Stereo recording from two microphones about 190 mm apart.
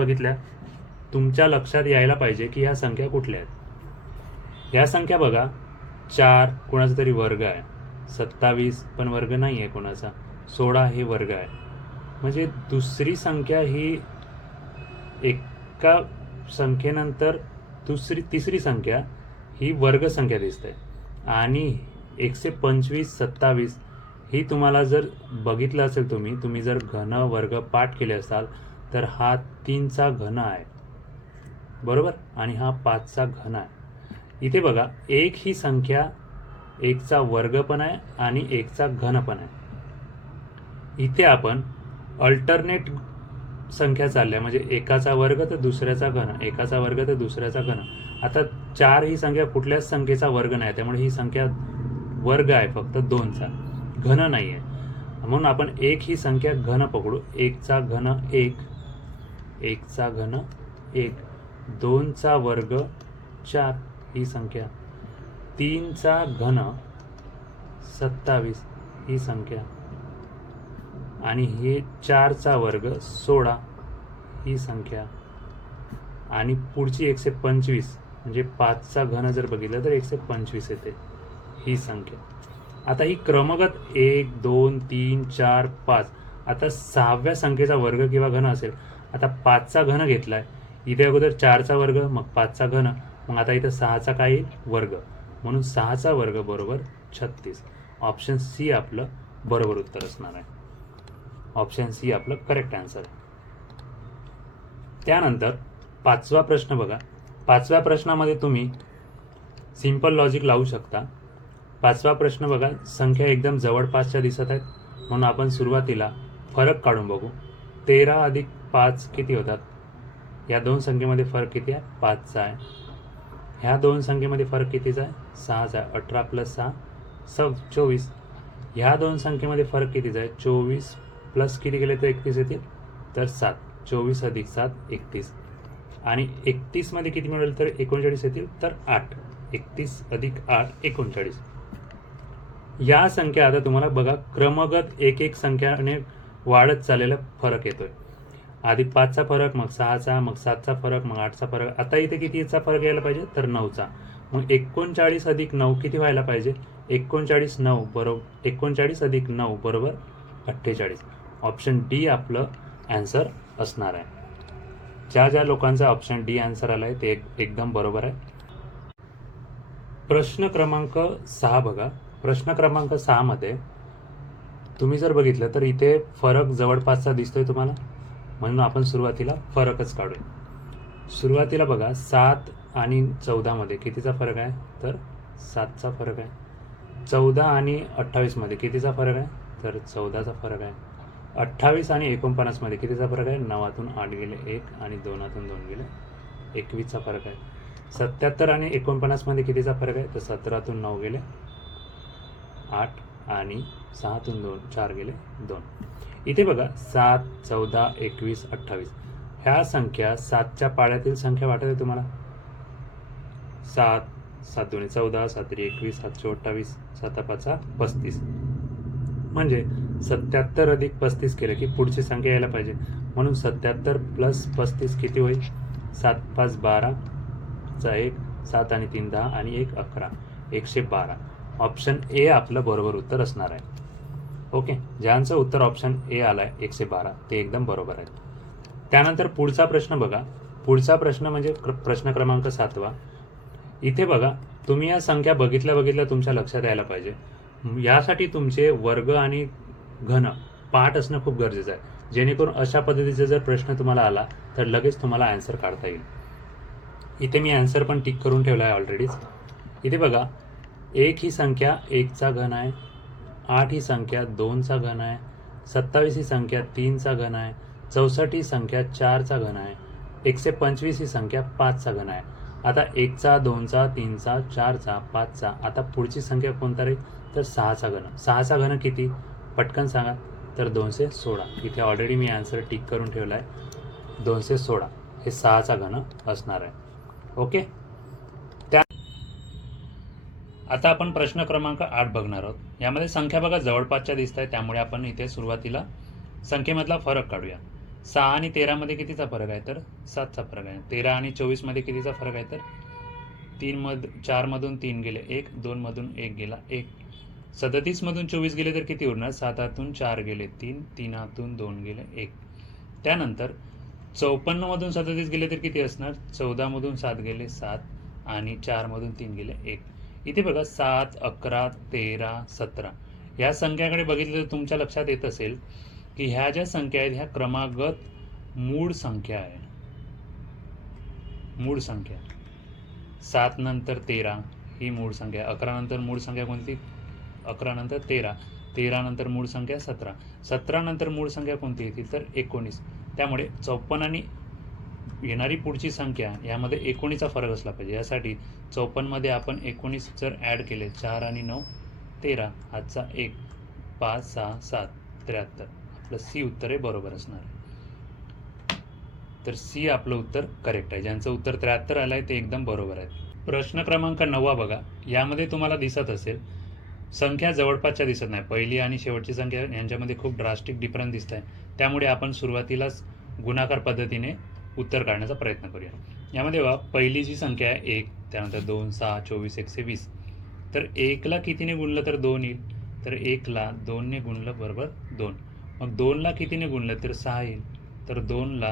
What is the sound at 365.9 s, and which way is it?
Speech, 40° left (ahead or behind).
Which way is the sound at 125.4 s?
45° left (ahead or behind).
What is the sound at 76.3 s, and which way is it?
Speech, 40° left (ahead or behind).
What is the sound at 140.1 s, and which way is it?
Speech, 35° left (ahead or behind).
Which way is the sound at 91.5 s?
40° left (ahead or behind).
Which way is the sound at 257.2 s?
30° left (ahead or behind).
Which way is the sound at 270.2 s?
30° left (ahead or behind).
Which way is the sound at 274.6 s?
35° left (ahead or behind).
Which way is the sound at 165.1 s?
35° left (ahead or behind).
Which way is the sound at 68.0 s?
35° left (ahead or behind).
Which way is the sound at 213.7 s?
40° left (ahead or behind).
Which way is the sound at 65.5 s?
35° left (ahead or behind).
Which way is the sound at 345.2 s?
35° left (ahead or behind).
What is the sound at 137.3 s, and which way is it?
Speech, 35° left (ahead or behind).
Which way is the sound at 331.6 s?
35° left (ahead or behind).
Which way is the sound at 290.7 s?
35° left (ahead or behind).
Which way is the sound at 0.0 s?
45° left (ahead or behind).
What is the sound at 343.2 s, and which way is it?
Speech, 35° left (ahead or behind).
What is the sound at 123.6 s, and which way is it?
Speech, 40° left (ahead or behind).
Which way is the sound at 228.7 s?
40° left (ahead or behind).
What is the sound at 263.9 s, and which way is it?
Speech, 35° left (ahead or behind).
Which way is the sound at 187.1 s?
40° left (ahead or behind).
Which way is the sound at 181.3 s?
35° left (ahead or behind).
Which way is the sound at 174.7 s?
25° left (ahead or behind).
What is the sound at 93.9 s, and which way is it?
Speech, 30° left (ahead or behind).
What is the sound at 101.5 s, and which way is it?
Speech, 35° left (ahead or behind).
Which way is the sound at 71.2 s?
35° left (ahead or behind).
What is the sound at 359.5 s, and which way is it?
Speech, 30° left (ahead or behind).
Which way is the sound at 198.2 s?
35° left (ahead or behind).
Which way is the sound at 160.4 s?
35° left (ahead or behind).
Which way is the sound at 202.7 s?
35° left (ahead or behind).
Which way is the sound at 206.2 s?
35° left (ahead or behind).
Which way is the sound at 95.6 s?
45° left (ahead or behind).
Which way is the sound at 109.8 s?
30° left (ahead or behind).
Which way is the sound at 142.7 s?
35° left (ahead or behind).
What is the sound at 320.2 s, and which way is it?
Speech, 35° left (ahead or behind).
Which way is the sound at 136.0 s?
35° left (ahead or behind).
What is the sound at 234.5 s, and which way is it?
Speech, 30° left (ahead or behind).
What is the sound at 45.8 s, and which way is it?
Speech, 35° left (ahead or behind).